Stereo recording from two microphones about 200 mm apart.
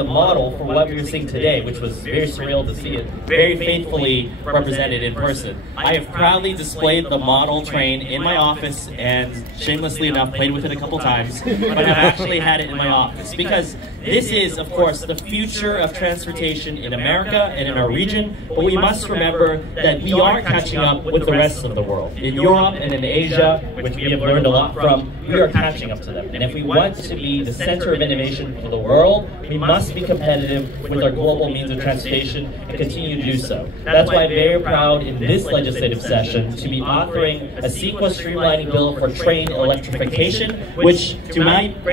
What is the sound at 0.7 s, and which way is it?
A man's voice, 50° left (ahead or behind).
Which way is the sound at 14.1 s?
65° left (ahead or behind).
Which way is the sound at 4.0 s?
60° left (ahead or behind).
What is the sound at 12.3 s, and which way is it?
Speech, 60° left (ahead or behind).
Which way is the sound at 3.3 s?
5° left (ahead or behind).